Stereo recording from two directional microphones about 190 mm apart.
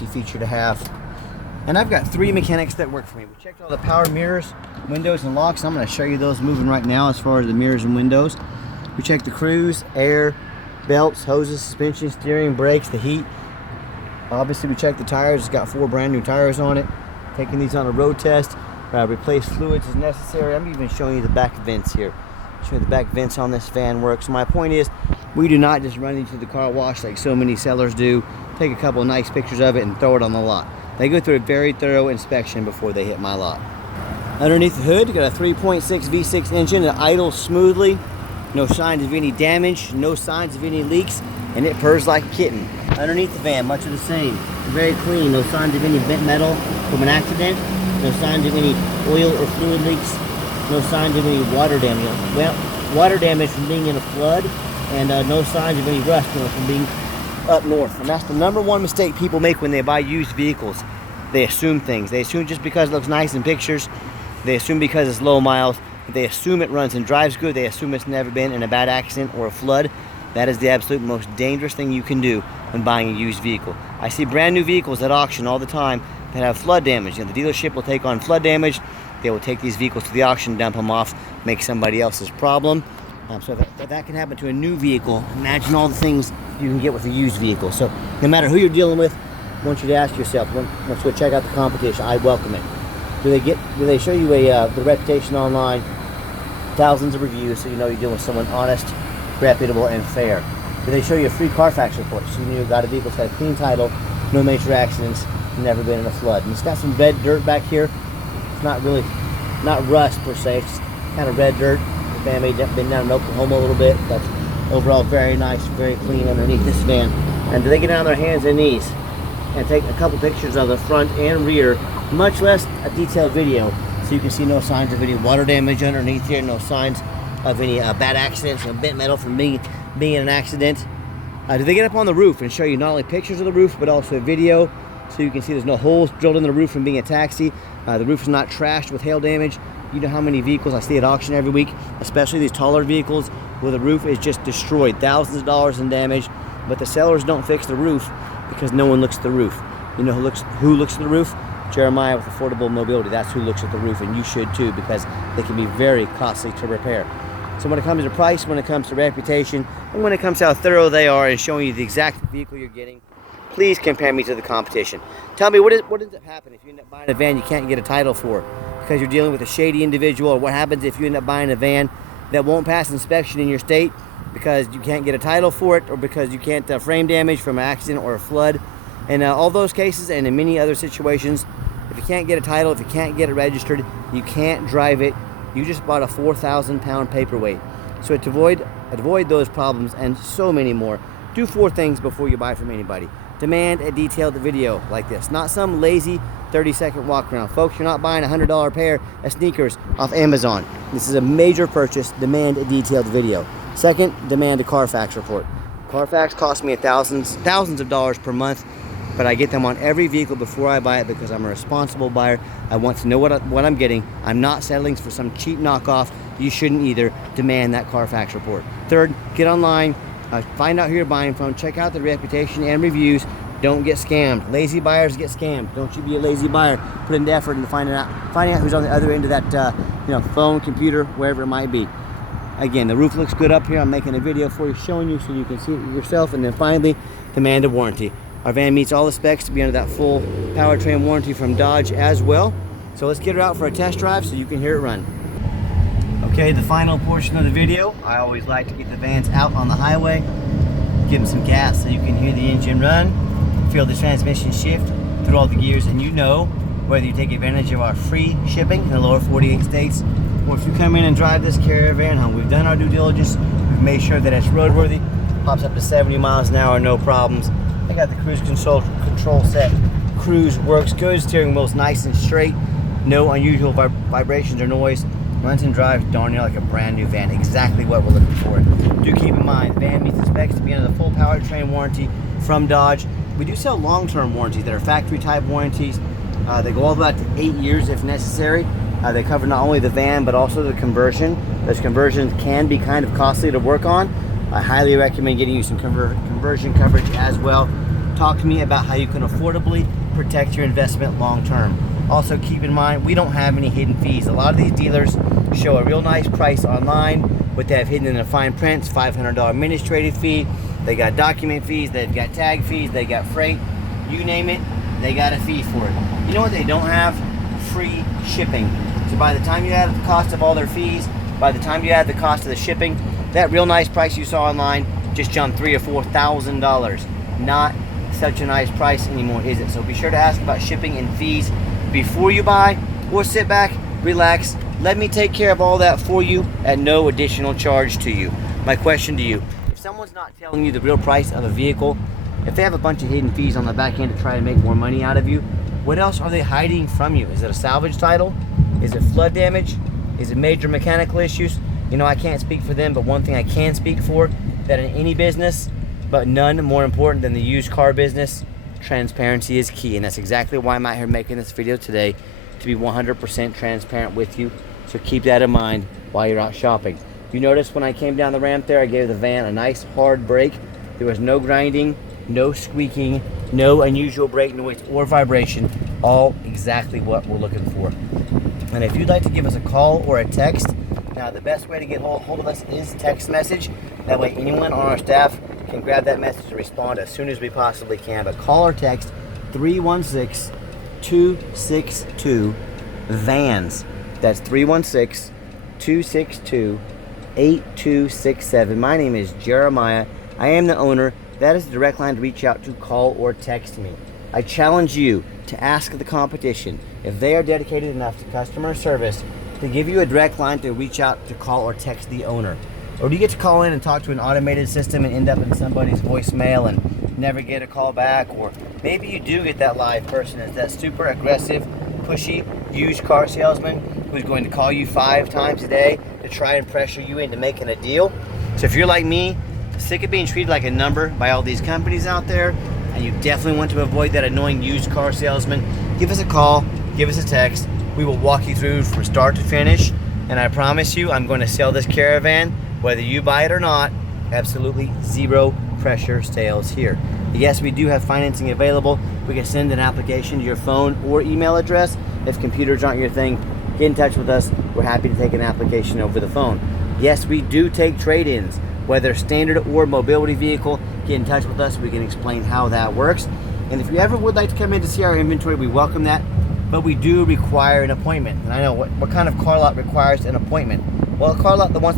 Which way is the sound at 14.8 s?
40° left (ahead or behind).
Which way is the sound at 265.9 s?
30° left (ahead or behind).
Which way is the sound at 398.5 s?
55° left (ahead or behind).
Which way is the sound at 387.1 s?
45° left (ahead or behind).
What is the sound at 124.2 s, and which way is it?
Speech, 40° left (ahead or behind).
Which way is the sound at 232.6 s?
40° left (ahead or behind).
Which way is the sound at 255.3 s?
50° left (ahead or behind).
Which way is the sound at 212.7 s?
55° left (ahead or behind).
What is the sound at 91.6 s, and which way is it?
Speech, centre (ahead or behind).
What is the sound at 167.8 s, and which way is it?
Speech, 15° right (ahead or behind).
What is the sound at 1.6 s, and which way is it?
Speech, 45° left (ahead or behind).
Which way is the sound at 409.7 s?
30° left (ahead or behind).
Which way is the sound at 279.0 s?
45° left (ahead or behind).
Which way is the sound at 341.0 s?
40° left (ahead or behind).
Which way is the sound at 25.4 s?
45° left (ahead or behind).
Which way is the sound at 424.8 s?
55° left (ahead or behind).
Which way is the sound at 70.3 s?
Centre (ahead or behind).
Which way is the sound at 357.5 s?
65° left (ahead or behind).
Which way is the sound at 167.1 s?
55° right (ahead or behind).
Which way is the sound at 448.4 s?
45° left (ahead or behind).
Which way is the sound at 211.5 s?
50° left (ahead or behind).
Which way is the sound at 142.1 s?
45° left (ahead or behind).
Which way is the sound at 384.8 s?
55° left (ahead or behind).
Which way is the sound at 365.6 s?
35° left (ahead or behind).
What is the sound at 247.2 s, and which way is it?
Speech, 50° left (ahead or behind).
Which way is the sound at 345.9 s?
45° left (ahead or behind).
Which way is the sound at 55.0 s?
10° left (ahead or behind).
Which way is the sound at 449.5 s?
35° left (ahead or behind).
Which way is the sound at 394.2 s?
50° left (ahead or behind).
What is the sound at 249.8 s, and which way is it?
Speech, 50° left (ahead or behind).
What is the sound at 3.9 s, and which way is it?
Speech, 60° left (ahead or behind).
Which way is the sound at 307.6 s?
50° left (ahead or behind).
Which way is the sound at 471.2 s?
55° left (ahead or behind).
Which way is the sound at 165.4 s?
20° right (ahead or behind).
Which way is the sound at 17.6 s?
30° left (ahead or behind).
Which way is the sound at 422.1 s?
50° left (ahead or behind).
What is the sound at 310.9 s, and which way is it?
Speech, 20° left (ahead or behind).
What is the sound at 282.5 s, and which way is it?
Speech, 50° left (ahead or behind).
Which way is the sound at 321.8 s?
5° right (ahead or behind).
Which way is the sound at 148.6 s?
40° left (ahead or behind).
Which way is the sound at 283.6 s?
45° left (ahead or behind).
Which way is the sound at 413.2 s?
40° left (ahead or behind).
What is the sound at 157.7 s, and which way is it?
Speech, 30° left (ahead or behind).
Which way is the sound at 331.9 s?
5° right (ahead or behind).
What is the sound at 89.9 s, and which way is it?
Speech, 10° left (ahead or behind).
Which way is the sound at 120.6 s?
20° left (ahead or behind).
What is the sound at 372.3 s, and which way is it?
Speech, 30° left (ahead or behind).